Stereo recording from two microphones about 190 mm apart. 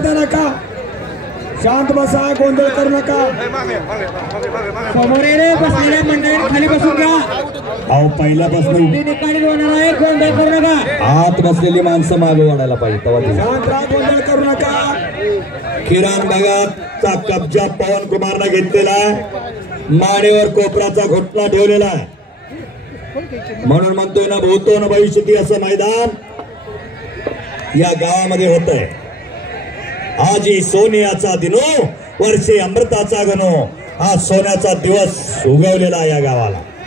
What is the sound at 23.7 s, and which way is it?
A man's voice, 35° left (ahead or behind).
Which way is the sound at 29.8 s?
55° left (ahead or behind).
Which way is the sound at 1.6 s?
35° left (ahead or behind).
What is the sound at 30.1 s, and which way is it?
A man's voice, 35° left (ahead or behind).